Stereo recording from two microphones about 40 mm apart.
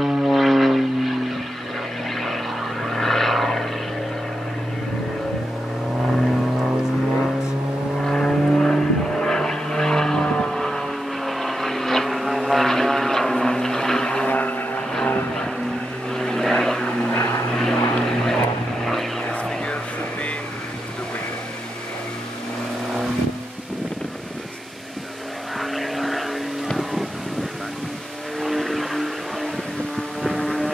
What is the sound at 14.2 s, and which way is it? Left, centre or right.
Vehicle, left.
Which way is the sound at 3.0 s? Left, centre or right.
Centre.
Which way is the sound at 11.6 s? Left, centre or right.
Centre.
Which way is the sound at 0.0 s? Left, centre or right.
Centre.